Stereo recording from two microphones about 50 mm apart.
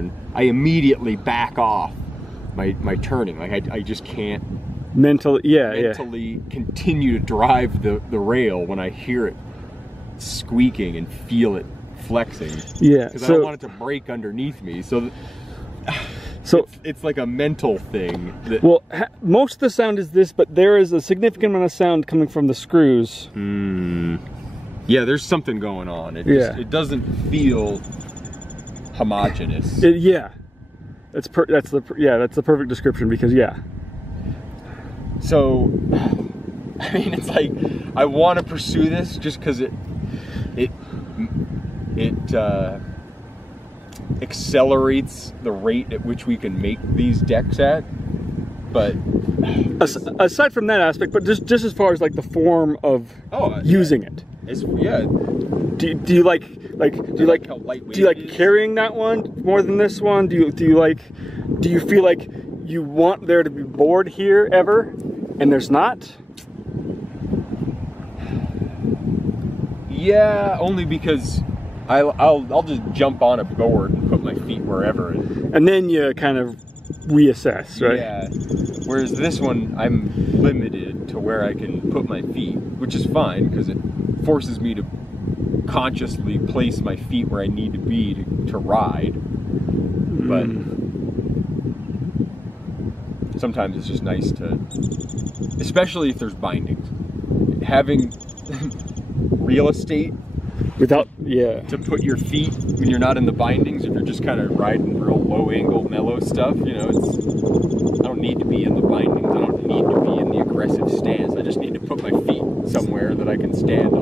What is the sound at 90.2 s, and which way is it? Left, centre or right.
Speech, centre.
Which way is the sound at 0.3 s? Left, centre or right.
Centre.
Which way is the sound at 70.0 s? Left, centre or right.
Centre.